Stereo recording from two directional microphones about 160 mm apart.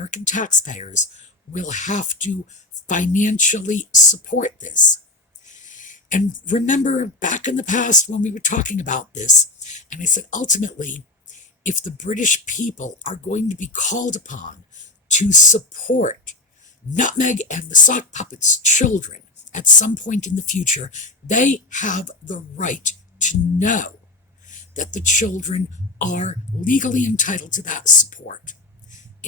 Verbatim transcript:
American taxpayers will have to financially support this. And remember back in the past when we were talking about this, and I said ultimately, if the British people are going to be called upon to support Nutmeg and the Sock Puppet's children at some point in the future, they have the right to know that the children are legally entitled to that support.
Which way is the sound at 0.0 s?
50° left (ahead or behind).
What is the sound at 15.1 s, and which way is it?
Speech, 50° left (ahead or behind).